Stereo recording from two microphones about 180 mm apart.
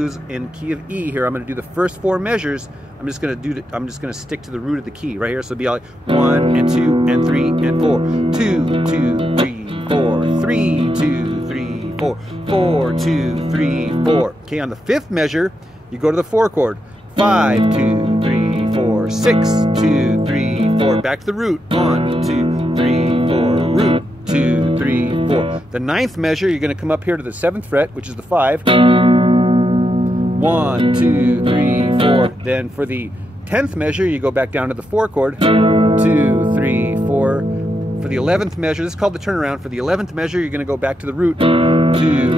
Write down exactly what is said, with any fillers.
In key of E here, I'm going to do the first four measures. I'm just going to do. The, I'm just going to stick to the root of the key right here. So it'll be like one and two and three and four, two, two, three, four, three, two, three, four, four, two, three, four. Okay, on the fifth measure, you go to the four chord. Five, two, three, four, six, two, three, four. Back to the root. One, two, three, four. Root. Two, three, four. The ninth measure, you're going to come up here to the seventh fret, which is the five. One, two, three, four. Then for the tenth measure, you go back down to the four chord. Two, three, four. For the eleventh measure, this is called the turnaround. For the eleventh measure, you're going to go back to the root. Two,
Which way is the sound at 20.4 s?
35° right (ahead or behind).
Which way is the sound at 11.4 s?
Centre (ahead or behind).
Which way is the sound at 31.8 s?
30° right (ahead or behind).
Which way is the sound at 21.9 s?
30° right (ahead or behind).